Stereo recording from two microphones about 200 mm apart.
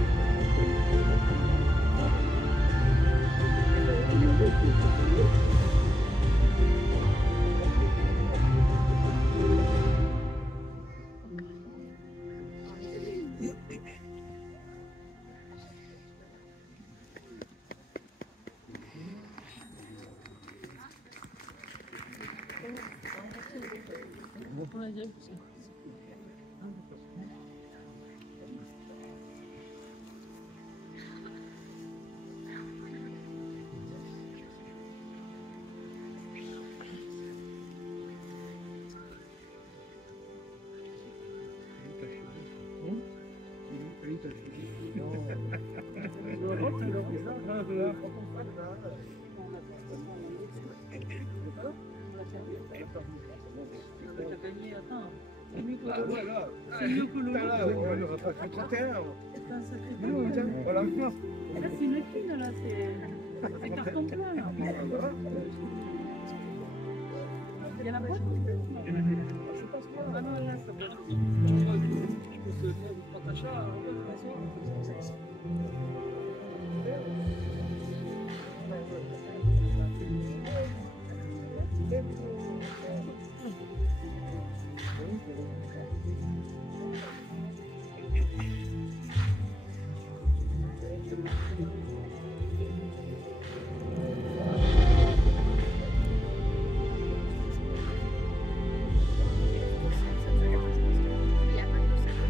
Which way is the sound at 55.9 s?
55° right (ahead or behind).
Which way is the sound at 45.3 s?
50° right (ahead or behind).